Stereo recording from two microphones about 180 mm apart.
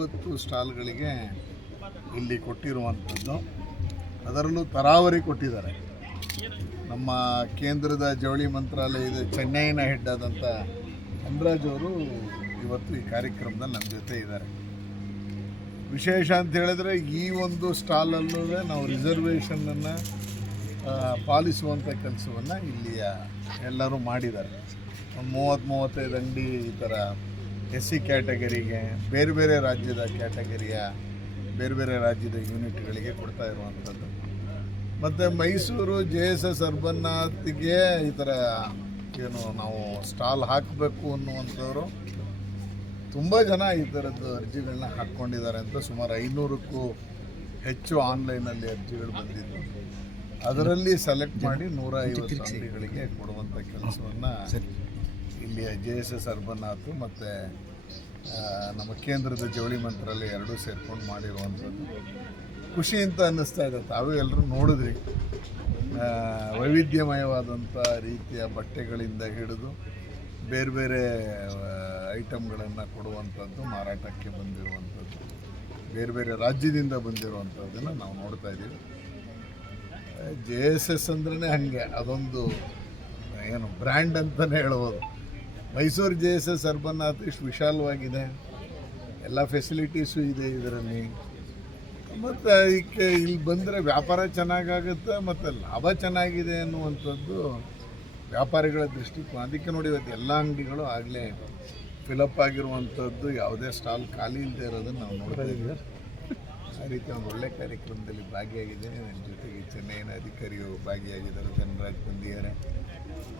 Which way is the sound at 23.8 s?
5° left (ahead or behind).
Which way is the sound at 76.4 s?
10° left (ahead or behind).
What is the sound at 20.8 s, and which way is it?
A man's voice, 10° left (ahead or behind).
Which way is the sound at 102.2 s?
10° left (ahead or behind).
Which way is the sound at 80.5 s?
10° left (ahead or behind).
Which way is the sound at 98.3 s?
15° left (ahead or behind).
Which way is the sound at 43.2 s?
15° left (ahead or behind).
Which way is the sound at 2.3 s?
10° left (ahead or behind).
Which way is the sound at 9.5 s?
10° left (ahead or behind).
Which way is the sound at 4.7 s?
10° left (ahead or behind).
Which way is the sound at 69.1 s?
10° left (ahead or behind).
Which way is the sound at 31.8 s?
5° left (ahead or behind).